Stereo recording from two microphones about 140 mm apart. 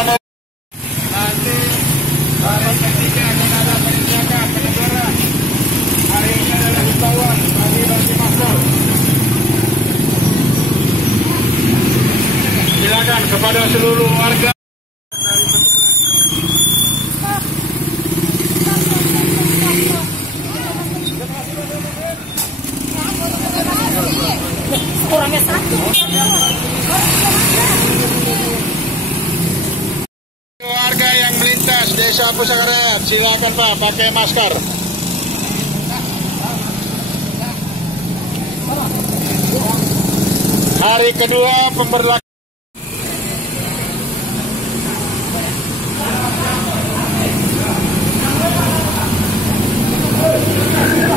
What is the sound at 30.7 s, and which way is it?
Vehicle, 25° right (ahead or behind).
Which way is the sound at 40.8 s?
50° right (ahead or behind).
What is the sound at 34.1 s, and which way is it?
Speech, 60° right (ahead or behind).